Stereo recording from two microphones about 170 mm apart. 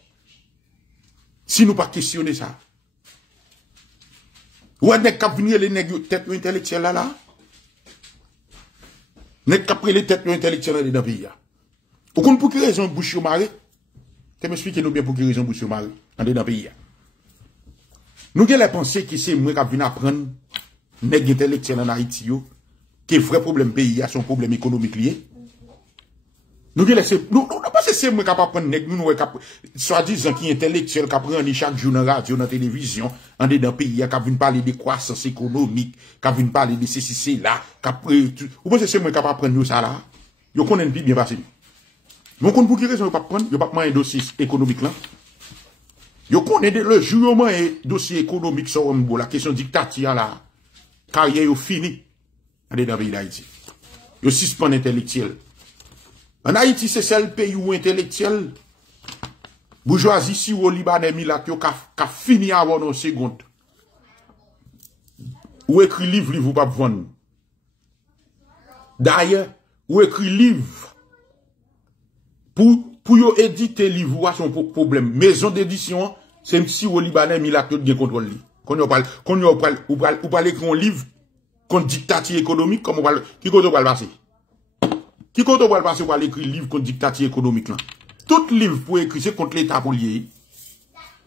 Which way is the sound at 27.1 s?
5° right (ahead or behind).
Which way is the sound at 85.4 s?
5° right (ahead or behind).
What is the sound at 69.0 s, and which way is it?
A man's voice, 10° right (ahead or behind).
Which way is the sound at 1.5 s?
Centre (ahead or behind).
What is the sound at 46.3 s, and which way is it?
Speech, centre (ahead or behind).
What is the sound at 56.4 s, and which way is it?
Speech, 5° right (ahead or behind).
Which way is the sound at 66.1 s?
Centre (ahead or behind).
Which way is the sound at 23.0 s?
Centre (ahead or behind).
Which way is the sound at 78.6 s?
Centre (ahead or behind).